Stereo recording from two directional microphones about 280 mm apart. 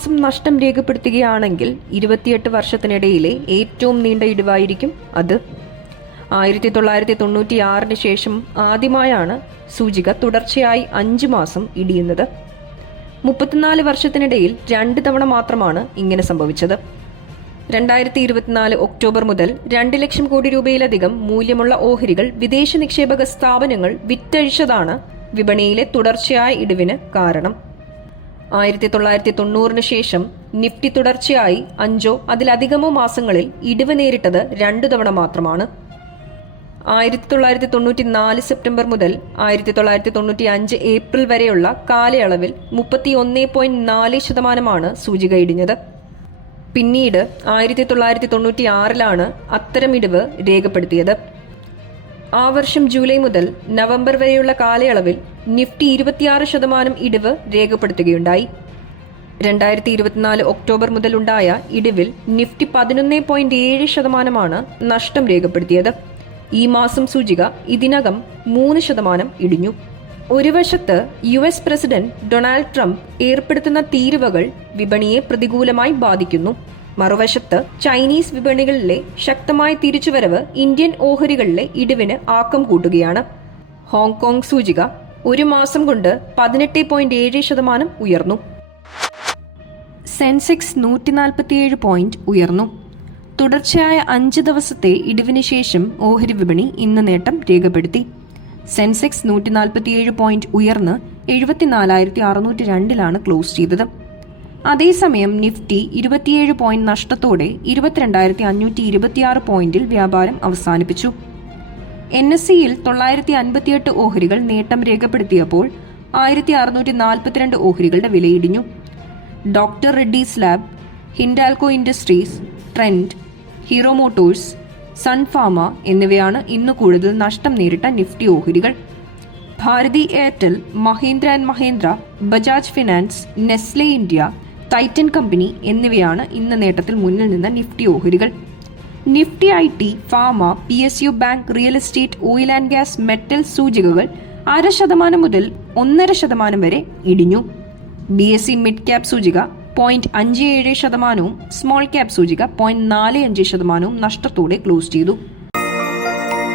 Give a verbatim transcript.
നഷ്ടം രേഖപ്പെടുത്തുകയാണെങ്കിൽ ഇരുപത്തിയെട്ട് വർഷത്തിനിടയിലെ ഏറ്റവും നീണ്ട ഇടിവായിരിക്കും അത്. ആയിരത്തി തൊള്ളായിരത്തി തൊണ്ണൂറ്റി ആറിന് ശേഷം ആദ്യമായാണ് സൂചിക തുടർച്ചയായി അഞ്ചു മാസം ഇടിയുന്നത്. മുപ്പത്തിനാല് വർഷത്തിനിടയിൽ രണ്ട് തവണ മാത്രമാണ് ഇങ്ങനെ സംഭവിച്ചത്. രണ്ടായിരത്തി ഇരുപത്തിനാല് ഒക്ടോബർ മുതൽ രണ്ട് ലക്ഷം കോടി രൂപയിലധികം മൂല്യമുള്ള ഓഹരികൾ വിദേശ നിക്ഷേപക സ്ഥാപനങ്ങൾ വിറ്റഴിച്ചതാണ് വിപണിയിലെ തുടർച്ചയായ ഇടിവിന് കാരണം. ആയിരത്തി തൊള്ളായിരത്തി തൊണ്ണൂറിന് ശേഷം നിഫ്റ്റി തുടർച്ചയായി അഞ്ചോ അതിലധികമോ മാസങ്ങളിൽ ഇടിവ് നേരിട്ടത് രണ്ടു തവണ മാത്രമാണ്. ആയിരത്തി തൊള്ളായിരത്തി തൊണ്ണൂറ്റി നാല് സെപ്റ്റംബർ മുതൽ ആയിരത്തി തൊള്ളായിരത്തി തൊണ്ണൂറ്റി അഞ്ച് ഏപ്രിൽ വരെയുള്ള കാലയളവിൽ മുപ്പത്തി ഒന്ന് പോയിന്റ് നാല് ശതമാനമാണ് സൂചിക ഇടിഞ്ഞത്. പിന്നീട് ആയിരത്തി തൊള്ളായിരത്തി തൊണ്ണൂറ്റി ആറിലാണ് അത്തരം ഇടിവ് രേഖപ്പെടുത്തിയത്. ആ വർഷം ജൂലൈ മുതൽ നവംബർ വരെയുള്ള കാലയളവിൽ നിഫ്റ്റി ഇരുപത്തിയാറ് ശതമാനം ഇടിവ് രേഖപ്പെടുത്തുകയുണ്ടായി. രണ്ടായിരത്തി ഇരുപത്തിനാല് ഒക്ടോബർ മുതലുണ്ടായ ഇടിവിൽ നിഫ്റ്റി പതിനൊന്ന് പോയിന്റ് ഏഴ് ശതമാനമാണ് നഷ്ടം രേഖപ്പെടുത്തിയത്. ഈ മാസം സൂചിക ഇതിനകം മൂന്ന് ശതമാനം ഇടിഞ്ഞു. ഒരു വശത്ത് U S president Donald Trump ഏർപ്പെടുത്തുന്ന തീരുവകൾ വിപണിയെ പ്രതികൂലമായി ബാധിക്കുന്നു. മറുവശത്ത് ചൈനീസ് വിപണികളിലെ ശക്തമായ തിരിച്ചുവരവ് ഇന്ത്യൻ ഓഹരികളിലെ ഇടിവിന് ആക്കം കൂട്ടുകയാണ്. ഹോങ്കോങ് സൂചിക ഒരു മാസം കൊണ്ട് പതിനെട്ട് പോയിന്റ് ഏഴ് ശതമാനം ഉയർന്നു. സെൻസെക്സ് നൂറ്റി നാൽപ്പത്തിയേഴ് പോയിന്റ് ഉയർന്നു. തുടർച്ചയായ അഞ്ച് ദിവസത്തെ ഇടിവിന് ശേഷം ഓഹരി വിപണി ഇന്ന് നേട്ടം രേഖപ്പെടുത്തി. സെൻസെക്സ് നൂറ്റി നാൽപ്പത്തിയേഴ് പോയിന്റ് ഉയർന്ന് എഴുപത്തിനാലായിരത്തി അറുന്നൂറ്റി രണ്ടിലാണ് ക്ലോസ് ചെയ്തത്. അതേസമയം നിഫ്റ്റി ഇരുപത്തിയേഴ് പോയിന്റ് നഷ്ടത്തോടെ ഇരുപത്തിരണ്ടായിരത്തി അഞ്ഞൂറ്റി ഇരുപത്തിയാറ് പോയിന്റിൽ വ്യാപാരം അവസാനിപ്പിച്ചു. എൻ എസ് സിയിൽ തൊള്ളായിരത്തി അൻപത്തിയെട്ട് ഓഹരികൾ നേട്ടം രേഖപ്പെടുത്തിയപ്പോൾ ആയിരത്തി അറുന്നൂറ്റി നാൽപ്പത്തിരണ്ട് ഓഹരികളുടെ വിലയിടിഞ്ഞു. Doctor Reddy's lab, Hindalco industries, trend, hero Motors, Sun Pharma എന്നിവയാണ് ഇന്ന് കൂടുതൽ നഷ്ടം നേരിട്ട നിഫ്റ്റി ഓഹരികൾ. Bharati Airtel, Mahindra and Mahindra, Bajaj finance, Nestle India, Titan company എന്നിവയാണ് ഇന്ന് നേട്ടത്തിൽ മുന്നിൽ നിന്ന നിഫ്റ്റി ഓഹരികൾ. Nifty I T, pharma, P S U bank, real estate, oil and gas, metal സൂചികകൾ അര ശതമാനം മുതൽ ഒന്നര ശതമാനം വരെ ഇടിഞ്ഞു. B S C mid cap സൂചിക പോയിന്റ് അഞ്ച് ഏഴ് ശതമാനവും സ്മോൾ ക്യാപ് സൂചിക പോയിന്റ് നാല് അഞ്ച് ശതമാനവും നഷ്ടത്തോടെ ക്ലോസ് ചെയ്തു.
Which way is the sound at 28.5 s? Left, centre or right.
Right.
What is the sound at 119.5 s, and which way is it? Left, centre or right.
A woman's voice, right.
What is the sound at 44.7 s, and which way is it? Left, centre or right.
Speech, right.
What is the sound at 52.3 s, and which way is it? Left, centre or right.
Speech, right.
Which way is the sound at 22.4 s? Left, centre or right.
Right.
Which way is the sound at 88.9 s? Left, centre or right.
Centre.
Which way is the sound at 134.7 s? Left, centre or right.
Right.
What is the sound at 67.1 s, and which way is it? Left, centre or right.
A woman's voice, right.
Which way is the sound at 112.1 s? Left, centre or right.
Right.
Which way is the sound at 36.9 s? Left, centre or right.
Right.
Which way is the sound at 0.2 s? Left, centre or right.
Right.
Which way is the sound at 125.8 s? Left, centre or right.
Right.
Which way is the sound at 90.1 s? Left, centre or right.
Right.